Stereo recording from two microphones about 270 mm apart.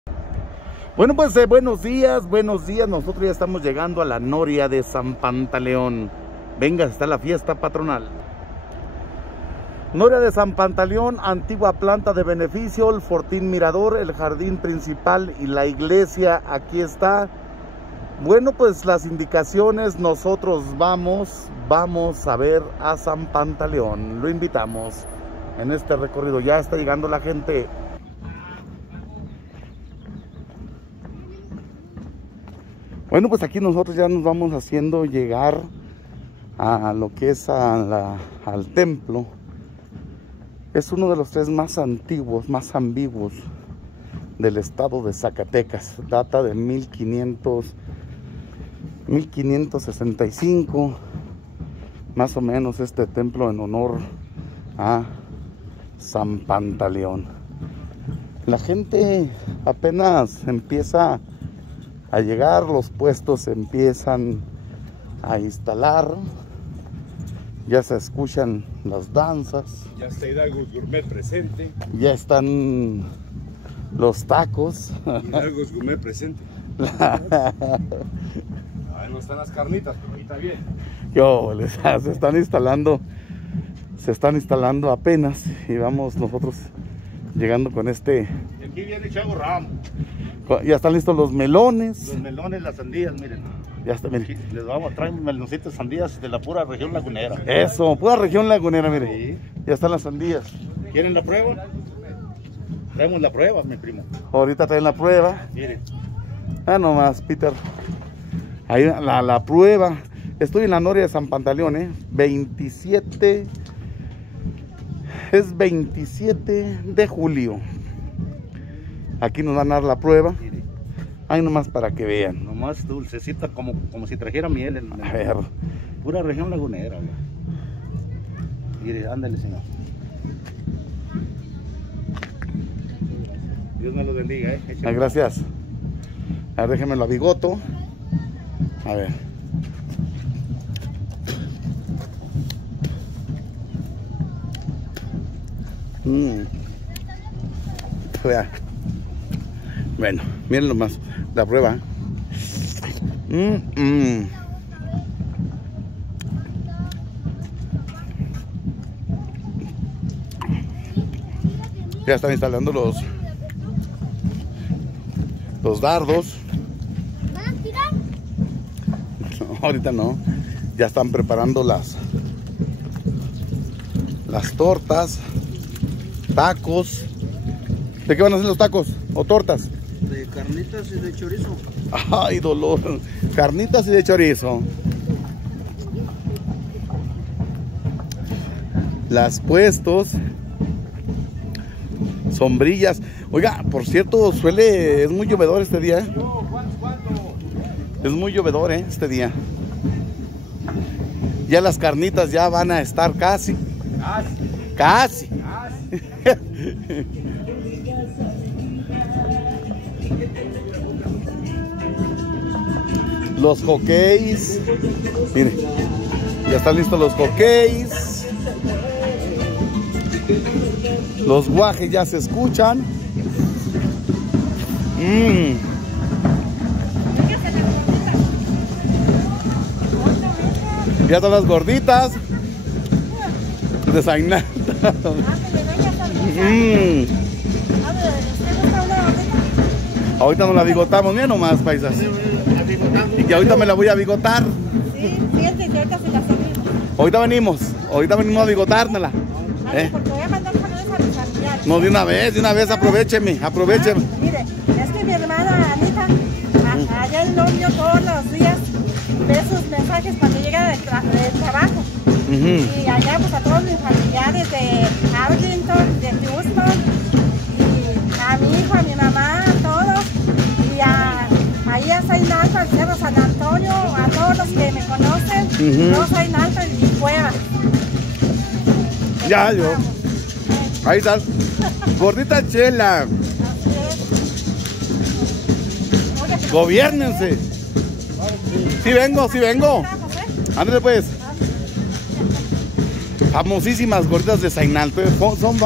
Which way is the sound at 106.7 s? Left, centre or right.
Centre.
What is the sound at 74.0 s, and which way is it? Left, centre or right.
Speech, centre.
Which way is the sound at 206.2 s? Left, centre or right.
Centre.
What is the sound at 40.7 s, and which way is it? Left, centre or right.
Speech, centre.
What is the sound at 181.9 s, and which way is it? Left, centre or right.
Speech, centre.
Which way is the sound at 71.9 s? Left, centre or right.
Centre.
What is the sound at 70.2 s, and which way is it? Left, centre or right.
Speech, left.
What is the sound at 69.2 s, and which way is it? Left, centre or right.
Speech, centre.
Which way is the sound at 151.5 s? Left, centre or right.
Centre.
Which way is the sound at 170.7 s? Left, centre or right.
Centre.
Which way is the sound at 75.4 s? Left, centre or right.
Left.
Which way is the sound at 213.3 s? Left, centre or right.
Centre.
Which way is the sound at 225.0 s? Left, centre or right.
Centre.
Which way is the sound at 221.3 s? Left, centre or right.
Centre.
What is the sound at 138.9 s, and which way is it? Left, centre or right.
A man's voice, centre.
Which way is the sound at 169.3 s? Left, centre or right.
Centre.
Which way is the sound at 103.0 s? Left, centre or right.
Left.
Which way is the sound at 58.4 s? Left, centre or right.
Centre.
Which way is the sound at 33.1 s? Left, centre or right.
Centre.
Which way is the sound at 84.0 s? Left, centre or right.
Centre.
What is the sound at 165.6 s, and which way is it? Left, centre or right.
Speech, centre.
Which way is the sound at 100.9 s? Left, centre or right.
Left.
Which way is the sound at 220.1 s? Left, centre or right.
Left.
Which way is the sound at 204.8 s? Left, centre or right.
Centre.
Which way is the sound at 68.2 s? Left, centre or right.
Centre.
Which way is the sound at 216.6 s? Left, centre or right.
Centre.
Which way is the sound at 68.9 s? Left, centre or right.
Left.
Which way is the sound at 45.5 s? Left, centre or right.
Centre.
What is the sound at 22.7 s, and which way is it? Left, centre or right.
Speech, centre.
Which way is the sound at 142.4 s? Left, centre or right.
Centre.